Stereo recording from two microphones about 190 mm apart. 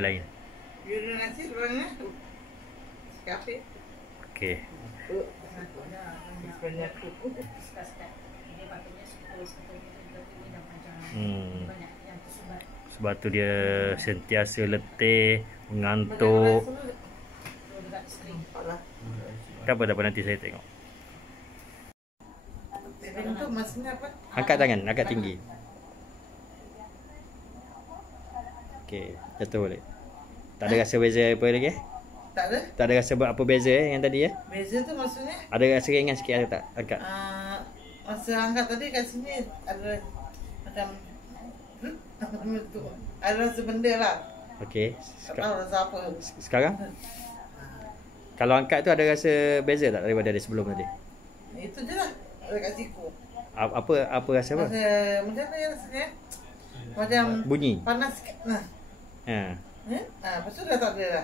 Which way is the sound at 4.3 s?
10° right (ahead or behind).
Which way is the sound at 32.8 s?
5° right (ahead or behind).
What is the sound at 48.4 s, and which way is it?
Speech, centre (ahead or behind).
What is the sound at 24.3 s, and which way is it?
Speech, 5° left (ahead or behind).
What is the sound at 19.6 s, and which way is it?
Speech, 10° right (ahead or behind).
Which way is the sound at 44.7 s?
5° right (ahead or behind).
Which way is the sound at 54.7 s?
10° right (ahead or behind).